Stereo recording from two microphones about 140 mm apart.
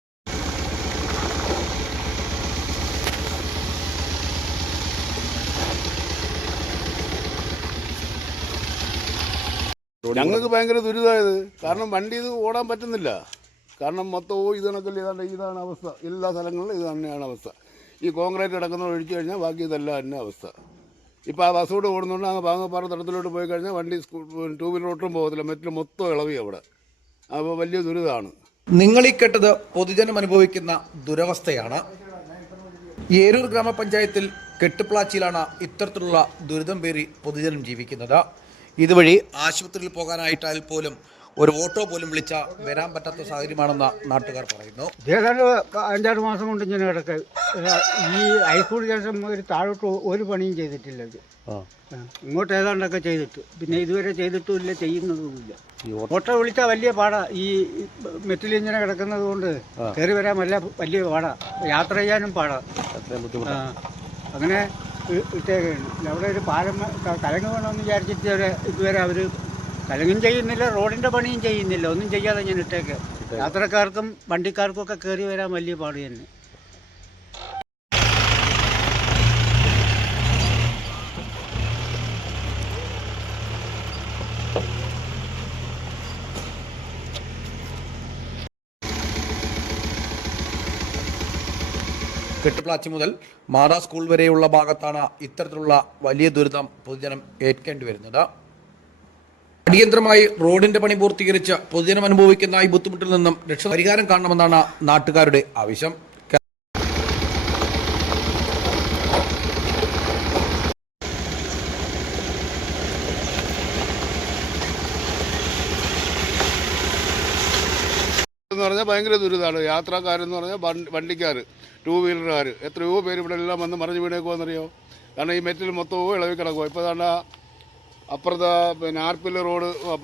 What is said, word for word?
ഞങ്ങൾക്ക് ഭയങ്കര ദുരിതമായത് കാരണം വണ്ടി ഇത് ഓടാൻ പറ്റുന്നില്ല. കാരണം മൊത്തവും ഇത് കണക്കല്ല. ഇതാണ് ഇതാണ് അവസ്ഥ. എല്ലാ സ്ഥലങ്ങളിലും ഇത് തന്നെയാണ് അവസ്ഥ. ഈ കോൺക്രീറ്റ് കിടക്കുന്നത് ഒഴിച്ചു കഴിഞ്ഞാൽ ബാക്കി ഇതെല്ലാം തന്നെ അവസ്ഥ. ഇപ്പോൾ ആ ബസ്സോട് ഓടുന്നുണ്ട്. അങ്ങ് പാങ്ങപ്പാറ തടത്തിലോട്ട് പോയി കഴിഞ്ഞാൽ വണ്ടി ടൂ വീലറോട്ടും പോകത്തില്ല. മറ്റുള്ള മൊത്തം ഇളവി അവിടെ. അപ്പോൾ വലിയ ദുരിതമാണ്. നിങ്ങൾ ഈ കേട്ടത് പൊതുജനം അനുഭവിക്കുന്ന ദുരവസ്ഥയാണ്. ഏരൂർ ഗ്രാമപഞ്ചായത്തിൽ കെട്ടുപ്ലാച്ചിയിലാണ് ഇത്തരത്തിലുള്ള ദുരിതം പേറി പൊതുജനം ജീവിക്കുന്നത്. ഇതുവഴി ആശുപത്രിയിൽ പോകാനായിട്ടാൽ പോലും ഒരു ഓട്ടോ പോലും വിളിച്ച വരാൻ പറ്റാത്ത സാഹചര്യമാണെന്ന് നാട്ടുകാർ പറയുന്നു. ഏതാണ്ട് അഞ്ചാറ് മാസം കൊണ്ട് ഇങ്ങനെ കിടക്കുക. ഈ ഹൈസ്കൂൾ ശേഷം ഒരു താഴോട്ട് ഒരു പണിയും ചെയ്തിട്ടില്ല. ഇങ്ങോട്ട് ഏതാണ്ടൊക്കെ ചെയ്തിട്ട് പിന്നെ ഇതുവരെ ചെയ്തിട്ടുമില്ല, ചെയ്യുന്നതുമില്ല. ഓട്ടോ വിളിച്ചാൽ വലിയ പാടാ. ഈ മെറ്റിൽ ഇങ്ങനെ കിടക്കുന്നത് കൊണ്ട് കയറി വരാൻ വല്ല വലിയ പാടാ. യാത്ര ചെയ്യാനും പാടാ. അങ്ങനെ ഇട്ടേക്കാണ്. അവിടെ ഒരു പാലം കലങ്ങ് വേണമെന്ന് വിചാരിച്ചിട്ട് അവരെ ഇതുവരെ അവർ കലങ്ങും ചെയ്യുന്നില്ല, റോഡിൻ്റെ പണിയും ചെയ്യുന്നില്ല, ഒന്നും ചെയ്യാതെ ഞാൻ ഇട്ടേക്ക്. യാത്രക്കാർക്കും വണ്ടിക്കാർക്കും ഒക്കെ കയറി വരാൻ വലിയ പാട് തന്നെ. കെട്ടുപ്ലാച്ചി മുതൽ മാതാ സ്കൂൾ വരെയുള്ള ഭാഗത്താണ് ഇത്തരത്തിലുള്ള വലിയ ദുരിതം പൊതുജനം ഏൽക്കേണ്ടി വരുന്നത്. അടിയന്തരമായി റോഡിന്റെ പണി പൂർത്തീകരിച്ച് പൊതുജനം അനുഭവിക്കുന്ന ഈ ബുദ്ധിമുട്ടിൽ നിന്നും രക്ഷ പരിഹാരം കാണണമെന്നാണ് നാട്ടുകാരുടെ ആവശ്യം. എന്ന് പറഞ്ഞാൽ ഭയങ്കര ദുരിതമാണ്. യാത്രക്കാരെന്ന് പറഞ്ഞാൽ വണ്ടിക്കാർ, ടൂ വീലറുകാർ എത്രയോ പേര് ഇവിടെ എല്ലാം വന്ന് മറിഞ്ഞു വീണേക്കുമെന്നറിയോ? കാരണം ഈ മെറ്റിൽ മൊത്തവും ഇളവി കിടക്കുമോ. ഇപ്പോൾ തന്നെ അപ്പുറത്തെ പിന്നെ ആർപ്പിൽ റോഡ്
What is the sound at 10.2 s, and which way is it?
Speech, 15° left (ahead or behind).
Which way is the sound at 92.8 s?
90° right.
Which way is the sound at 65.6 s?
Centre (ahead or behind).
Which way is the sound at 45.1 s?
10° left (ahead or behind).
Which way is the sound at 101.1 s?
90° right.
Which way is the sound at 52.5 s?
15° left (ahead or behind).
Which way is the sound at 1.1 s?
Centre (ahead or behind).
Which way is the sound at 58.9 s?
5° left (ahead or behind).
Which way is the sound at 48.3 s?
5° left (ahead or behind).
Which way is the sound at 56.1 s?
Centre (ahead or behind).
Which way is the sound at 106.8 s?
5° right (ahead or behind).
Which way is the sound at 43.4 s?
90° right.